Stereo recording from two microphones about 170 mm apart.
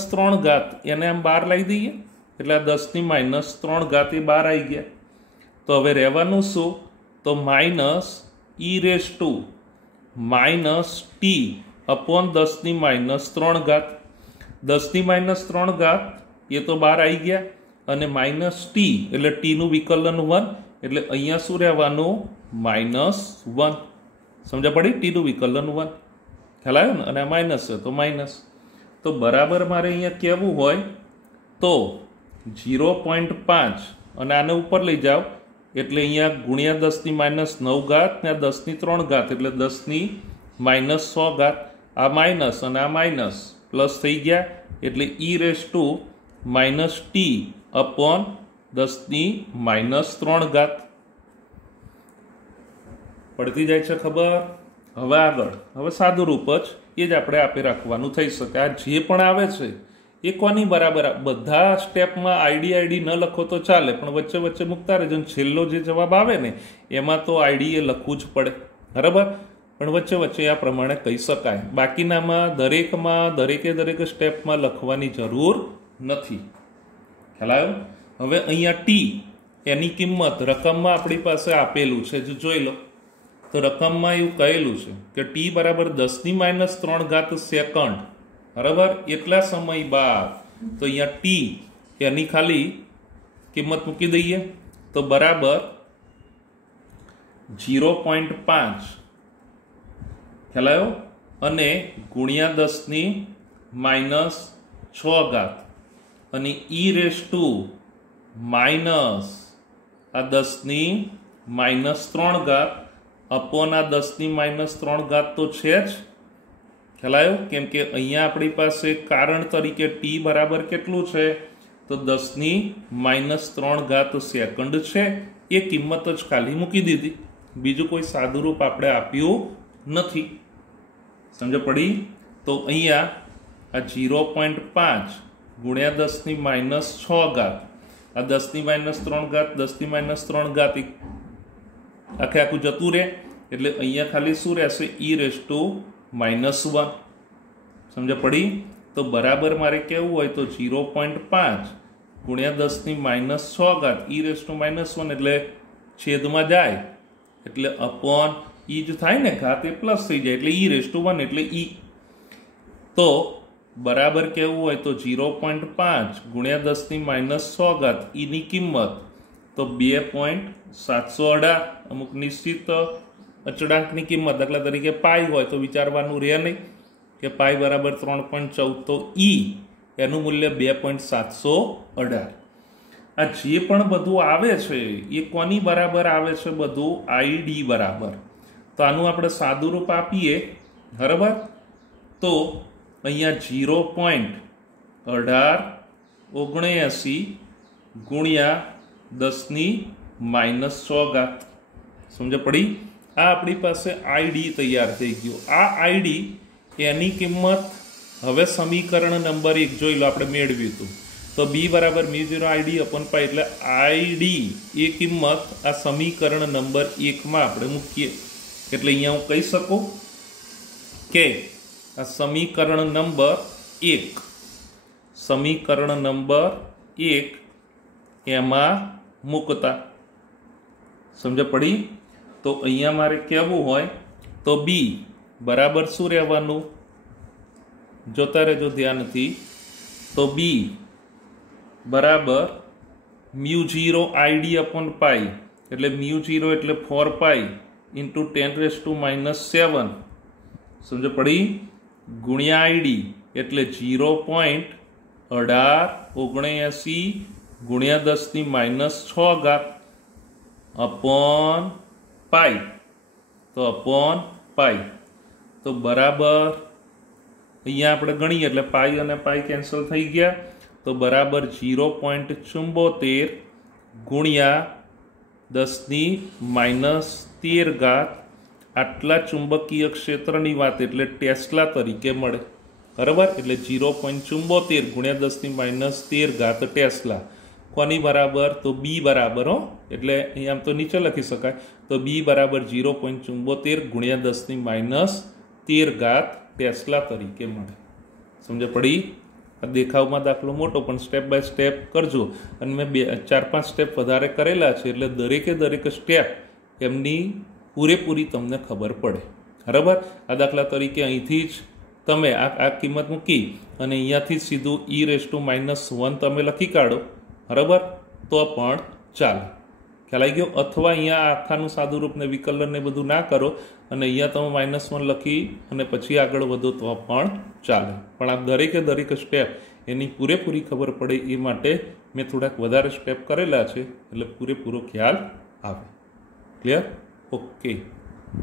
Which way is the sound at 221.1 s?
45° left (ahead or behind).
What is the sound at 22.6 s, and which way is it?
Speech, 40° left (ahead or behind).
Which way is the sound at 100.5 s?
45° left (ahead or behind).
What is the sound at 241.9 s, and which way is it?
Speech, 35° left (ahead or behind).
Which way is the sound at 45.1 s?
35° left (ahead or behind).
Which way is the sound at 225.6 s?
40° left (ahead or behind).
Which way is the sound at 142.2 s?
45° left (ahead or behind).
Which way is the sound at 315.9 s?
40° left (ahead or behind).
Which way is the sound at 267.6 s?
40° left (ahead or behind).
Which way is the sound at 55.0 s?
35° left (ahead or behind).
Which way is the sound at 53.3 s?
45° left (ahead or behind).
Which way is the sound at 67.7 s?
40° left (ahead or behind).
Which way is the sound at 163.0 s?
45° left (ahead or behind).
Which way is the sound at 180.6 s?
50° left (ahead or behind).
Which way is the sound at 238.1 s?
45° left (ahead or behind).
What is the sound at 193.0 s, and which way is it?
Speech, 45° left (ahead or behind).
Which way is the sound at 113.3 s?
45° left (ahead or behind).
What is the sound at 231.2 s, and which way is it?
Speech, 35° left (ahead or behind).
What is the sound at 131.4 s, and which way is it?
Speech, 45° left (ahead or behind).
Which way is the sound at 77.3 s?
50° left (ahead or behind).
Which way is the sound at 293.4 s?
40° left (ahead or behind).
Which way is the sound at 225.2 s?
40° left (ahead or behind).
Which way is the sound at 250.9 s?
35° left (ahead or behind).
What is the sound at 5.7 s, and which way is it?
A man's voice, 40° left (ahead or behind).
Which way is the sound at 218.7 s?
50° left (ahead or behind).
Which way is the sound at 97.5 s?
40° left (ahead or behind).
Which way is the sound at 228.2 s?
40° left (ahead or behind).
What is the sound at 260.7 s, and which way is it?
Speech, 35° left (ahead or behind).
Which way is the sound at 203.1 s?
50° left (ahead or behind).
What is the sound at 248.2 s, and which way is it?
Speech, 35° left (ahead or behind).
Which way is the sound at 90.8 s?
45° left (ahead or behind).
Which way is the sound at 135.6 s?
45° left (ahead or behind).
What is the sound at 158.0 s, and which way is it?
A man's voice, 45° left (ahead or behind).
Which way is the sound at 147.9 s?
45° left (ahead or behind).